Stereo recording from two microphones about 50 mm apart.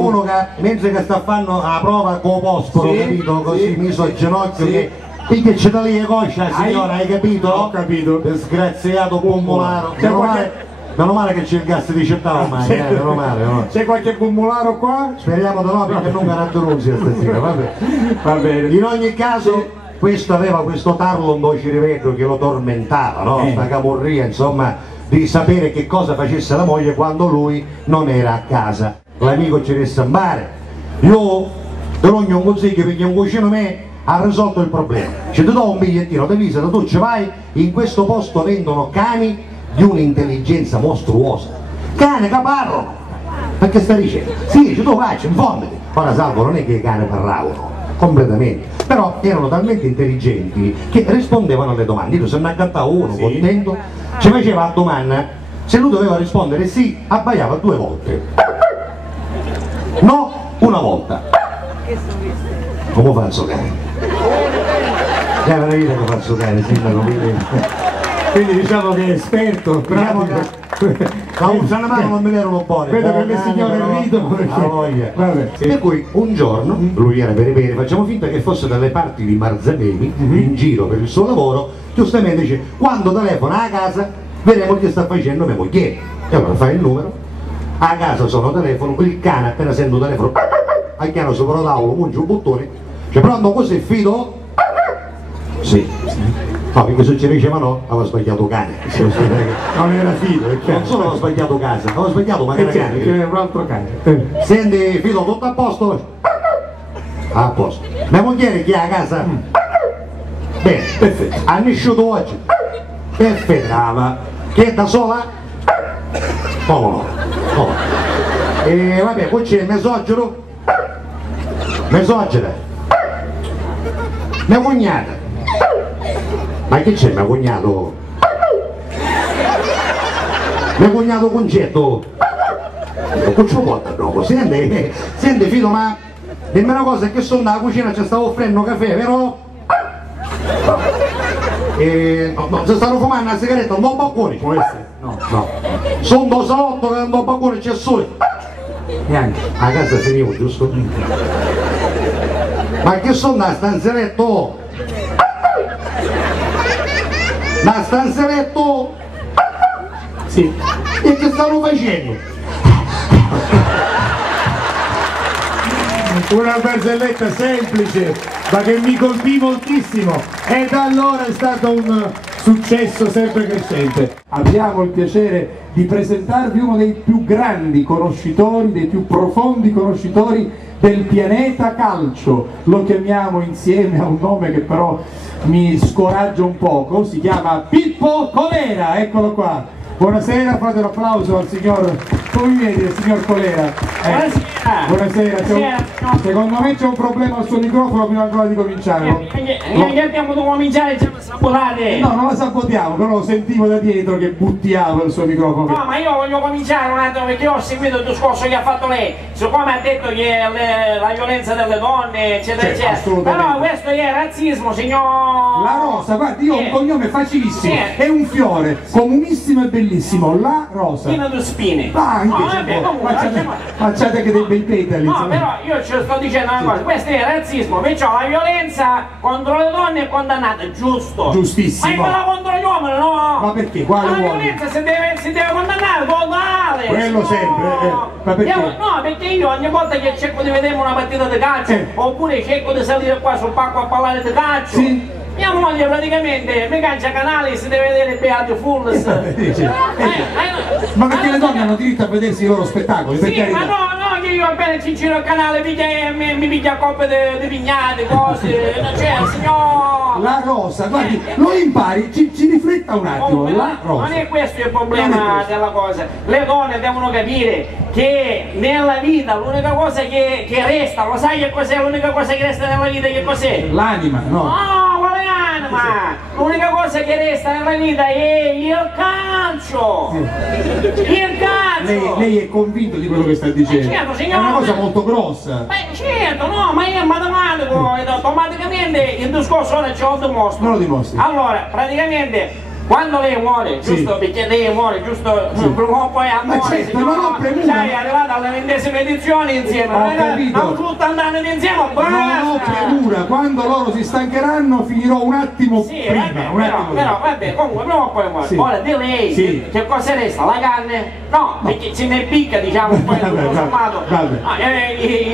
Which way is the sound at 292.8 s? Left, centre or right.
Centre.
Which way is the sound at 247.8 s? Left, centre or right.
Centre.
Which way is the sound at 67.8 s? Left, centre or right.
Centre.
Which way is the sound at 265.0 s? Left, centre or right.
Centre.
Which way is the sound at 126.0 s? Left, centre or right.
Centre.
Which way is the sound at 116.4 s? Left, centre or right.
Centre.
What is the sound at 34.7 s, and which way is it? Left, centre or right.
A man's voice, centre.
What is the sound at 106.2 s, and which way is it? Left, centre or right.
Dog, centre.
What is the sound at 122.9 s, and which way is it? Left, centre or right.
Dog, centre.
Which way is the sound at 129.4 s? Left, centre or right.
Centre.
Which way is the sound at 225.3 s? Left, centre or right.
Centre.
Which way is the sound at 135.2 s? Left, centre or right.
Centre.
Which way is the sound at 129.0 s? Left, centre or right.
Centre.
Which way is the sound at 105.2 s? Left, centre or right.
Centre.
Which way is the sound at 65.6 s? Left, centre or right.
Centre.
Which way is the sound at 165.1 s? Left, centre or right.
Centre.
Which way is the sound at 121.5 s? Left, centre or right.
Centre.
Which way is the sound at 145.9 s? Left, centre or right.
Centre.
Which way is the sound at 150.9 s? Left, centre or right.
Centre.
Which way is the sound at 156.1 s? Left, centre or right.
Centre.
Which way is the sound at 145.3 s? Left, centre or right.
Centre.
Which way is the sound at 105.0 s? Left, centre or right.
Centre.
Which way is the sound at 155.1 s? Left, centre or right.
Centre.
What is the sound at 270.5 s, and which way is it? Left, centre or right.
A woman's voice, centre.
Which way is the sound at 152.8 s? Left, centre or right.
Centre.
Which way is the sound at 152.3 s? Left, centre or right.
Right.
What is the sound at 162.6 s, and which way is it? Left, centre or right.
Music, centre.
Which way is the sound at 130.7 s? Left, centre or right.
Centre.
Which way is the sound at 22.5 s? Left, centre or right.
Centre.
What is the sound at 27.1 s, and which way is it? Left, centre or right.
A man's voice, centre.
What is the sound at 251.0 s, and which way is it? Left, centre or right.
Speech, centre.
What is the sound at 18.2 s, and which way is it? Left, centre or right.
A man's voice, centre.